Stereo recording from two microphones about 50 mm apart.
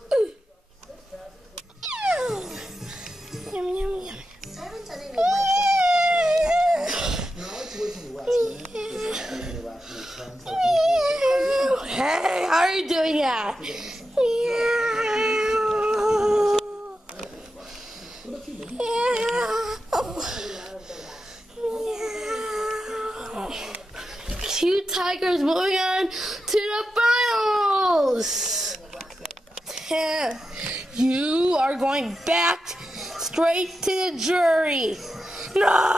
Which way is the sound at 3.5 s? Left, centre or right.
Right.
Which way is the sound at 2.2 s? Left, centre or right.
Centre.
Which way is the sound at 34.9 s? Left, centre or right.
Centre.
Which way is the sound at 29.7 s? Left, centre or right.
Centre.